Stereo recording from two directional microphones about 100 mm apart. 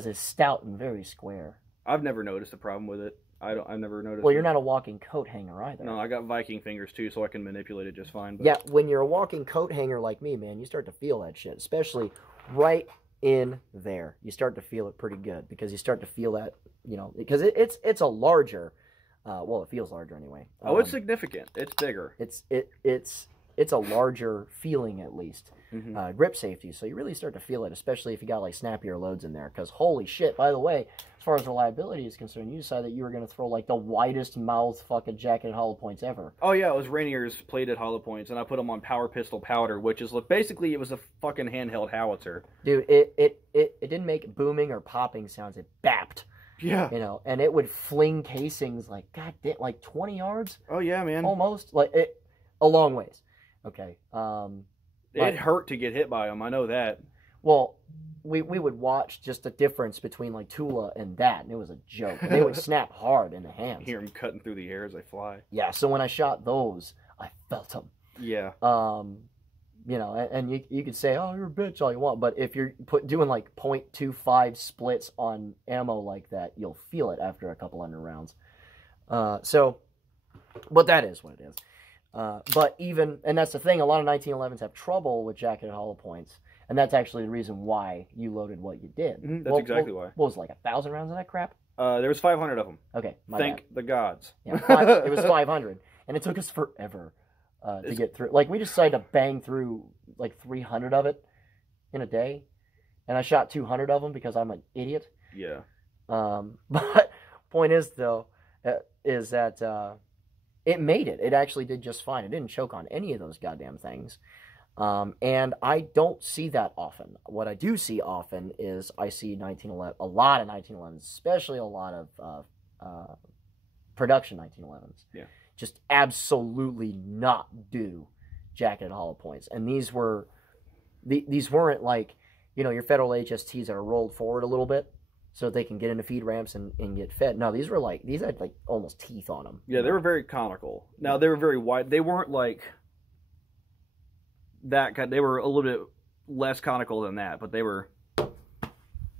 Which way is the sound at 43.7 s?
30° right (ahead or behind).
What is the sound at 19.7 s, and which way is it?
Speech, 20° right (ahead or behind).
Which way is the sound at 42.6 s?
30° right (ahead or behind).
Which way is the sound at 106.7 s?
25° right (ahead or behind).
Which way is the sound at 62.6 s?
30° right (ahead or behind).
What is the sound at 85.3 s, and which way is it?
Speech, 20° right (ahead or behind).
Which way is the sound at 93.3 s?
15° left (ahead or behind).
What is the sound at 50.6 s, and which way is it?
A man's voice, 20° left (ahead or behind).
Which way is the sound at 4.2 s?
15° right (ahead or behind).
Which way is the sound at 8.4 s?
35° right (ahead or behind).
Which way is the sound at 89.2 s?
15° left (ahead or behind).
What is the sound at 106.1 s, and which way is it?
Speech, 25° right (ahead or behind).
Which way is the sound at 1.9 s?
15° left (ahead or behind).